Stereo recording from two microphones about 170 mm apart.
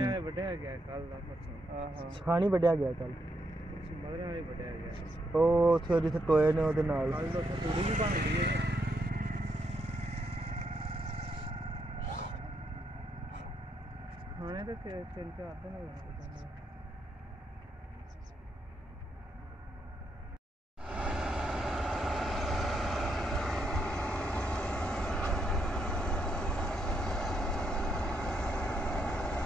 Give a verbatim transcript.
ਵੱਢਿਆ ਗਿਆ ਕੱਲ ਦਾ ਪਰਸੋਂ। ਆਹਾ ਸਖਾਣੀ ਵੱਢਿਆ ਗਿਆ ਕੱਲ ਮਗਰਾਂ ਵਾਲੀ ਵੱਢਿਆ ਗਿਆ ਉਹ ਉੱਥੇ ਜਿੱਥੇ ਟੋਏ ਨੇ ਉਹਦੇ ਨਾਲ ਕੱਲ ਉੱਥੇ ਪੂਰੀ ਵੀ ਬਣ ਗਈ ਹੈ। ਖਾਣੇ ਤੇ ਤਿੰਨ ਚਾਰ ਦਿਨ ਹੋ ਗਏ।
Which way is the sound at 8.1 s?
70° right (ahead or behind).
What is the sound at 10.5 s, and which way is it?
Vehicle, 35° right (ahead or behind).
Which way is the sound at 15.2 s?
25° right (ahead or behind).